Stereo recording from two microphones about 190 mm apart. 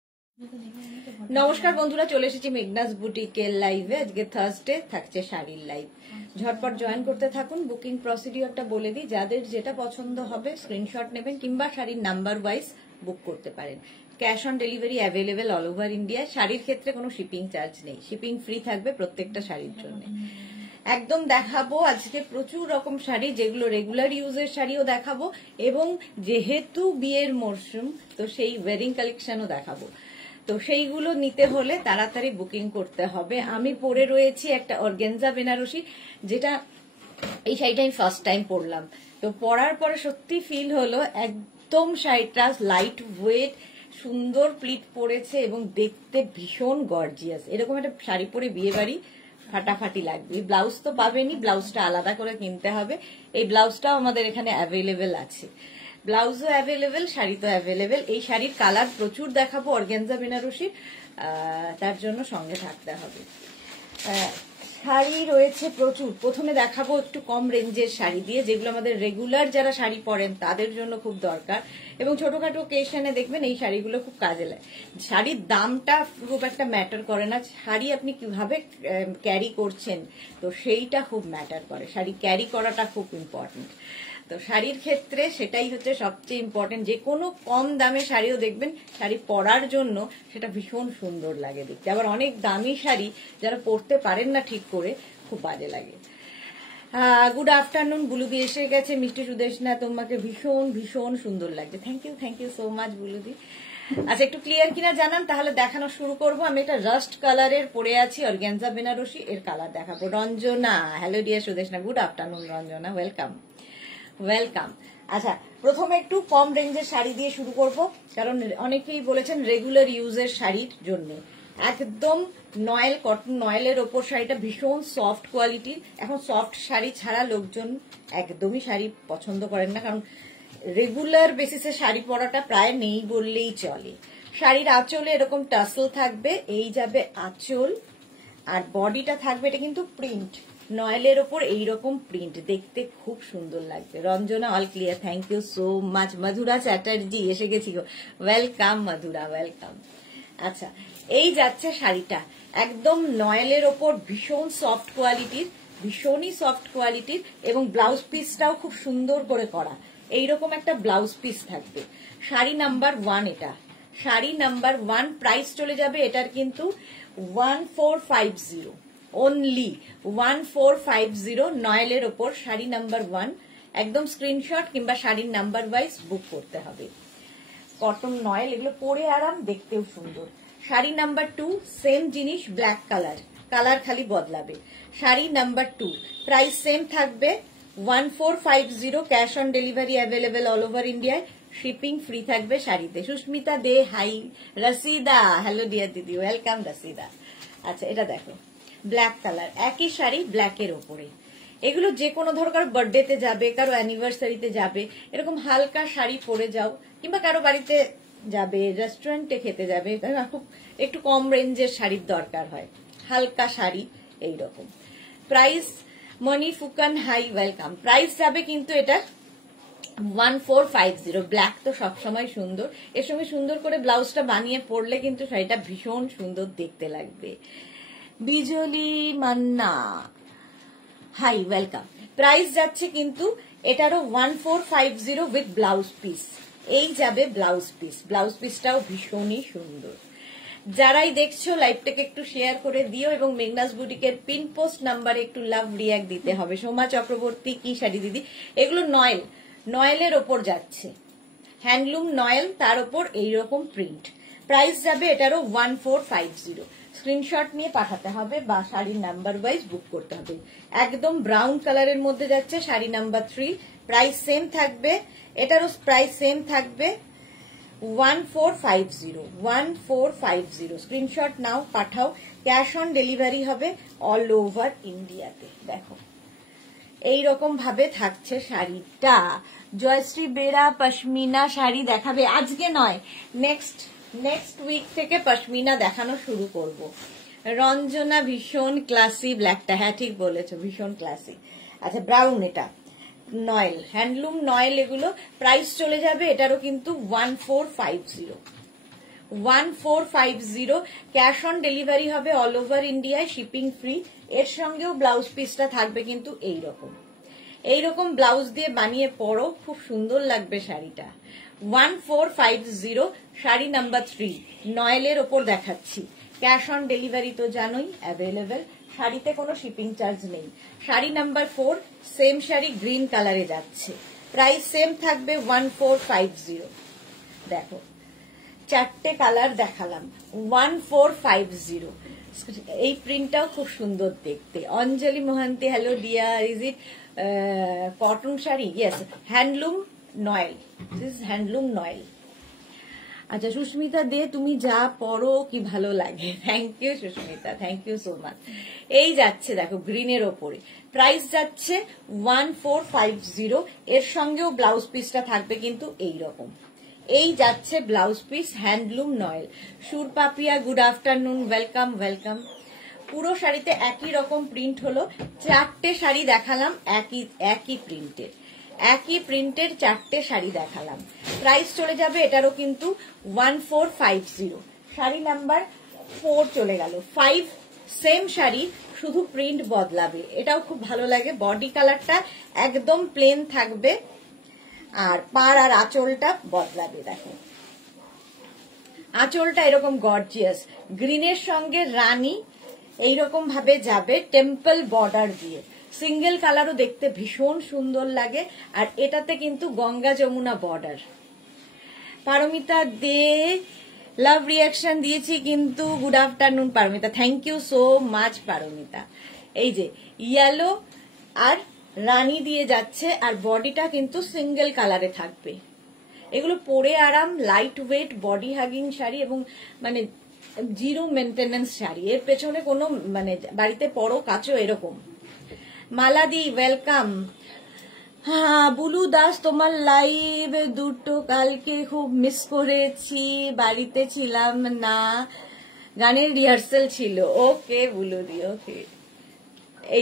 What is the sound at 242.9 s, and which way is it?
A woman's voice, 25° right (ahead or behind).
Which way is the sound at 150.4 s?
25° right (ahead or behind).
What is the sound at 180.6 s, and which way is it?
A woman's voice, 20° right (ahead or behind).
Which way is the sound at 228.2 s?
20° right (ahead or behind).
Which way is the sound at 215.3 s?
25° right (ahead or behind).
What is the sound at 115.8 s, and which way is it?
A woman's voice, 20° right (ahead or behind).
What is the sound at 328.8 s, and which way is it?
A woman's voice, 20° right (ahead or behind).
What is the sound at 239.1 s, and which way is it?
Speech, 45° right (ahead or behind).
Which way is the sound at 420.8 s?
25° right (ahead or behind).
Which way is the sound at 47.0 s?
25° right (ahead or behind).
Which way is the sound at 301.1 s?
25° right (ahead or behind).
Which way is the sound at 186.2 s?
15° right (ahead or behind).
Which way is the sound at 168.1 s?
25° right (ahead or behind).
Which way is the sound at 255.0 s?
25° right (ahead or behind).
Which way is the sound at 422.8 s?
25° right (ahead or behind).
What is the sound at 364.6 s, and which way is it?
A woman's voice, 25° right (ahead or behind).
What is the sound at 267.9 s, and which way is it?
A woman's voice, 25° right (ahead or behind).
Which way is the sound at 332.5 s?
25° right (ahead or behind).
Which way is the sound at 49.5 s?
25° right (ahead or behind).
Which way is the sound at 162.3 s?
25° right (ahead or behind).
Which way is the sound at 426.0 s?
25° right (ahead or behind).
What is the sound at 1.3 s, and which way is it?
A woman's voice, 25° right (ahead or behind).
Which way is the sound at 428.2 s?
25° right (ahead or behind).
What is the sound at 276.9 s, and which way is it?
A woman's voice, 20° right (ahead or behind).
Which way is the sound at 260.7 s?
25° right (ahead or behind).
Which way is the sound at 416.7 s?
25° right (ahead or behind).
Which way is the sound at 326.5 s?
20° right (ahead or behind).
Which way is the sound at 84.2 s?
25° right (ahead or behind).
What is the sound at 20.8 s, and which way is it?
A woman's voice, 25° right (ahead or behind).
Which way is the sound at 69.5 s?
25° right (ahead or behind).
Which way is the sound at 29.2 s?
25° right (ahead or behind).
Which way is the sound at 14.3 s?
25° right (ahead or behind).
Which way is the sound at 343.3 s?
25° right (ahead or behind).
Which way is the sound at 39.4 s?
25° right (ahead or behind).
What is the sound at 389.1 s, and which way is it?
A woman's voice, 25° right (ahead or behind).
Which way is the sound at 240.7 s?
25° right (ahead or behind).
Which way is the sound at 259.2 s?
20° right (ahead or behind).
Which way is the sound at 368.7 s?
25° right (ahead or behind).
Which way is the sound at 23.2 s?
25° right (ahead or behind).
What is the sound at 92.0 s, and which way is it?
A woman's voice, 25° right (ahead or behind).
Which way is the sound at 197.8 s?
20° right (ahead or behind).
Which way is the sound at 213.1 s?
25° right (ahead or behind).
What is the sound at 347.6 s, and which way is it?
A woman's voice, 25° right (ahead or behind).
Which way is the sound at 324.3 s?
20° right (ahead or behind).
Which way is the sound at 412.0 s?
25° right (ahead or behind).